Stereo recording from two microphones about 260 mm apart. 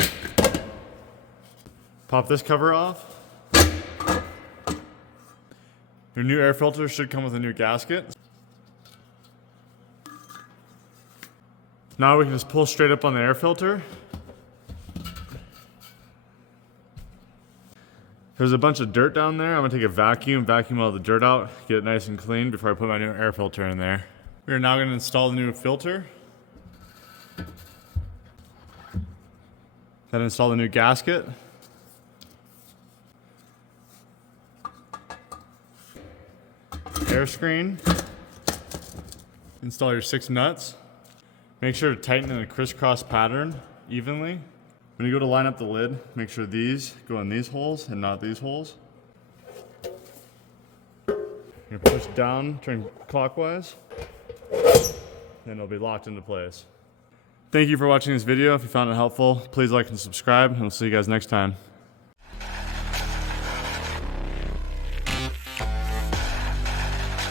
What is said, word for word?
Pop this cover off. Your new air filter should come with a new gasket. Now we can just pull straight up on the air filter. There's a bunch of dirt down there. I'm gonna take a vacuum, vacuum all the dirt out, get it nice and clean before I put my new air filter in there. We are now gonna install the new filter. Then install the new gasket. Air screen. Install your six nuts. Make sure to tighten in a crisscross pattern evenly. When you go to line up the lid, make sure these go in these holes and not these holes. You're gonna push down, turn clockwise, and it'll be locked into place. Thank you for watching this video. If you found it helpful, please like and subscribe, and we'll see you guys next time.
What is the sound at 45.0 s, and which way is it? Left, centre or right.
A man's voice, left.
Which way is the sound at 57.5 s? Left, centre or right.
Left.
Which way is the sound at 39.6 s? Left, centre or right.
Left.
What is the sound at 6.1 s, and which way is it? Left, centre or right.
A man's voice, left.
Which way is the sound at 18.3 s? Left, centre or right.
Left.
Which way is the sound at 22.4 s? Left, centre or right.
Left.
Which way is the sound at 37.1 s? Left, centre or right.
Left.